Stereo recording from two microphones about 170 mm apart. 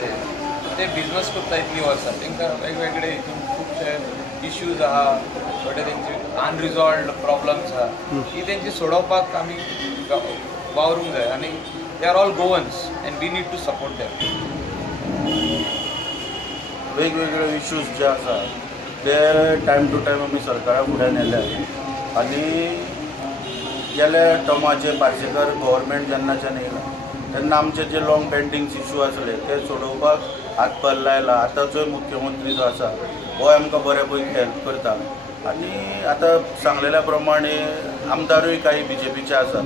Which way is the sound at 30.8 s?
15° right (ahead or behind).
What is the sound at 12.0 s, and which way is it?
A man's voice, 5° left (ahead or behind).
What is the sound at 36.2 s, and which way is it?
Speech, 15° right (ahead or behind).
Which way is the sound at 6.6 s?
5° left (ahead or behind).